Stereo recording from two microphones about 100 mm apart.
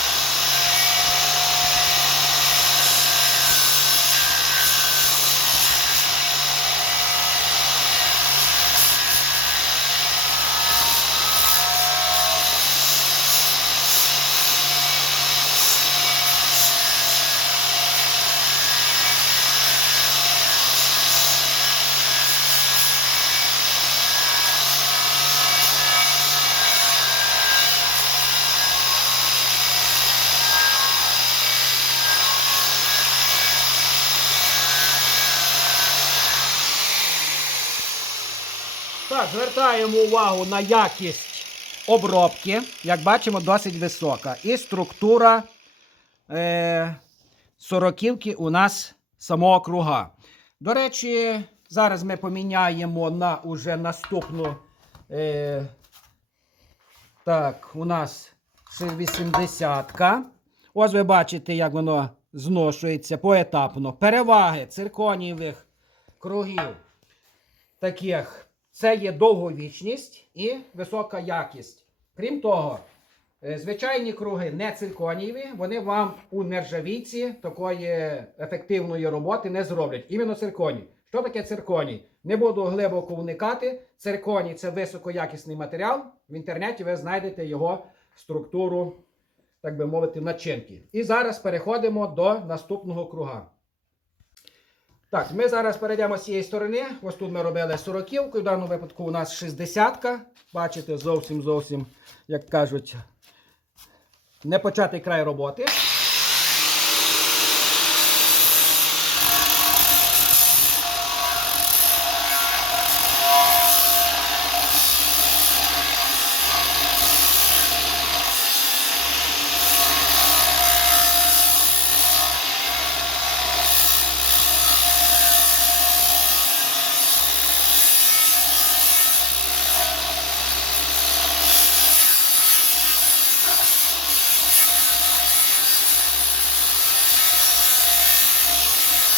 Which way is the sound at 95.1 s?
5° left (ahead or behind).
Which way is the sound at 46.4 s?
30° right (ahead or behind).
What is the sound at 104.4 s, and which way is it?
Speech, 35° right (ahead or behind).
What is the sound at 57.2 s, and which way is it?
Speech, centre (ahead or behind).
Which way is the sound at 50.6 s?
35° left (ahead or behind).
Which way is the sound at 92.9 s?
Centre (ahead or behind).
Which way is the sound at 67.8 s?
Centre (ahead or behind).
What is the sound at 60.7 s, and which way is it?
Speech, 80° right.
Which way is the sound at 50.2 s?
15° left (ahead or behind).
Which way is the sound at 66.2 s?
35° right (ahead or behind).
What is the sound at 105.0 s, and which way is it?
Wood, 10° right (ahead or behind).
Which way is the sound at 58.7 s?
30° right (ahead or behind).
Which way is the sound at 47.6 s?
5° right (ahead or behind).